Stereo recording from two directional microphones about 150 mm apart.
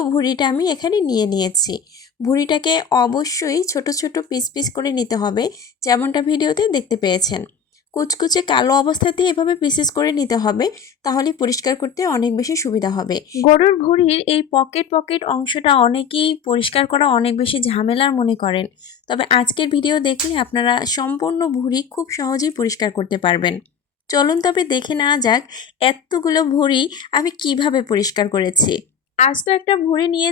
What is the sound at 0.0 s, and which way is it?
Speech, 25° left (ahead or behind).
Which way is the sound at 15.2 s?
35° left (ahead or behind).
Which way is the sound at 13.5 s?
40° left (ahead or behind).